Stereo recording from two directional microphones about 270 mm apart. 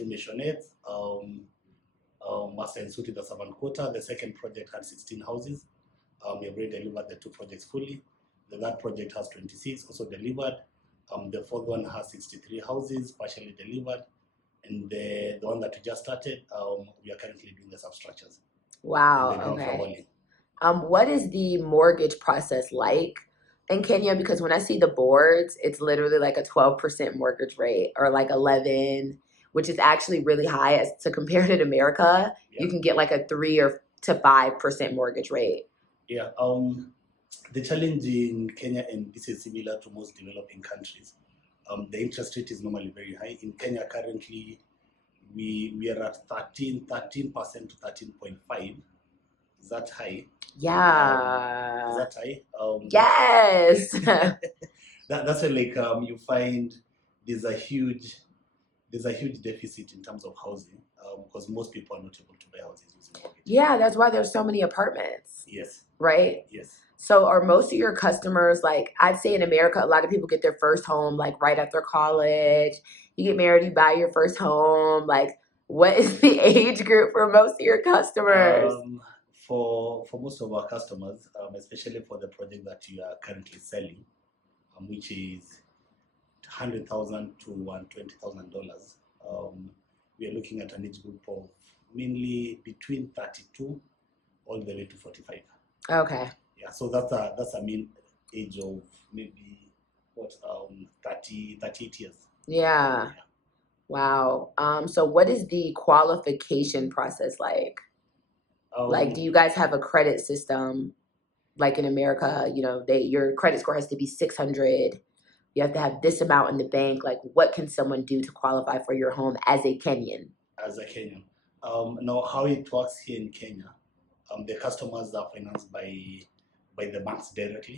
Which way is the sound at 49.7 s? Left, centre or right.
Centre.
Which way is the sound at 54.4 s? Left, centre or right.
Centre.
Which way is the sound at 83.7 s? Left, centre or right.
Centre.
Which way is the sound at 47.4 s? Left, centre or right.
Right.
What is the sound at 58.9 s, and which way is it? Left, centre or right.
Speech, centre.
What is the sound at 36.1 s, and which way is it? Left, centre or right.
Speech, centre.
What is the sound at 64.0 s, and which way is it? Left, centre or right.
Speech, centre.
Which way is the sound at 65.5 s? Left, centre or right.
Centre.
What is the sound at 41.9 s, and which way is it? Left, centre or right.
Speech, centre.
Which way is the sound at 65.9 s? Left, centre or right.
Centre.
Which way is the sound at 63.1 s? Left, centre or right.
Centre.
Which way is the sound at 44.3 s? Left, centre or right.
Centre.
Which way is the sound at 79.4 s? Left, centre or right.
Centre.